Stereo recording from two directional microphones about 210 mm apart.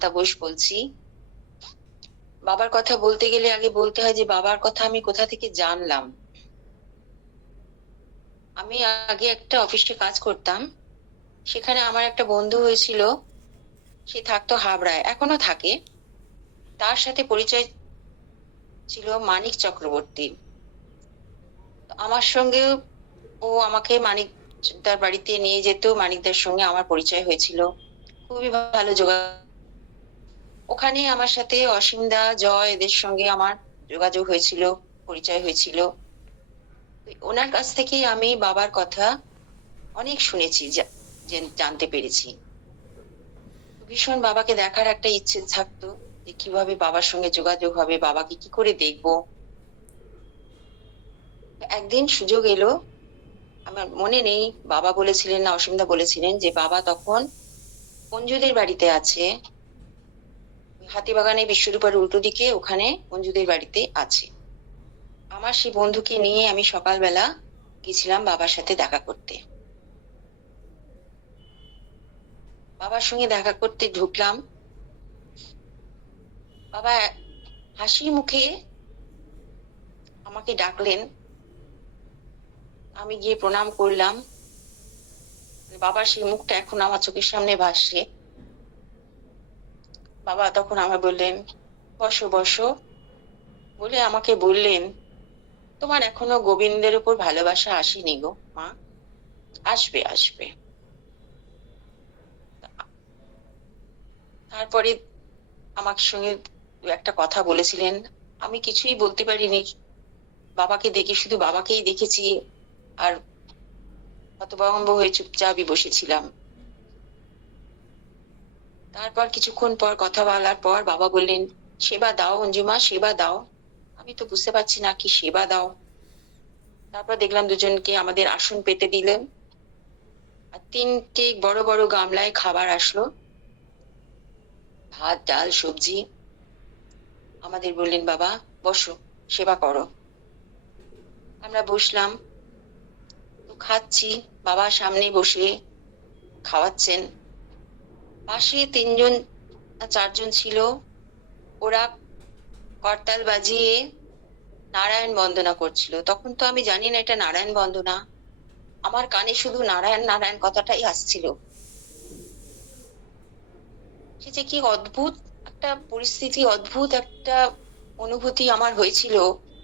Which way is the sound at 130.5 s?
55° right (ahead or behind).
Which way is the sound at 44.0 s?
55° right (ahead or behind).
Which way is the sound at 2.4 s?
55° right (ahead or behind).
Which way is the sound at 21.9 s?
60° right (ahead or behind).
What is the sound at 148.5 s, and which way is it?
A woman's voice, 55° right (ahead or behind).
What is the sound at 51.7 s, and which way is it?
A man's voice, 60° right (ahead or behind).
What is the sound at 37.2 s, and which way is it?
A woman's voice, 60° right (ahead or behind).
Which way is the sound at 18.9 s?
60° right (ahead or behind).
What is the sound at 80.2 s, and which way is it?
Speech, 55° right (ahead or behind).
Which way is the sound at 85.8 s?
55° right (ahead or behind).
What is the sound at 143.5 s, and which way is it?
A woman's voice, 60° right (ahead or behind).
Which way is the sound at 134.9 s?
55° right (ahead or behind).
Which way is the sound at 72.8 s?
60° right (ahead or behind).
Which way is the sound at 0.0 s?
50° right (ahead or behind).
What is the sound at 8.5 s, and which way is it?
Speech, 55° right (ahead or behind).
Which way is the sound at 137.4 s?
55° right (ahead or behind).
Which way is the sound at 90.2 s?
60° right (ahead or behind).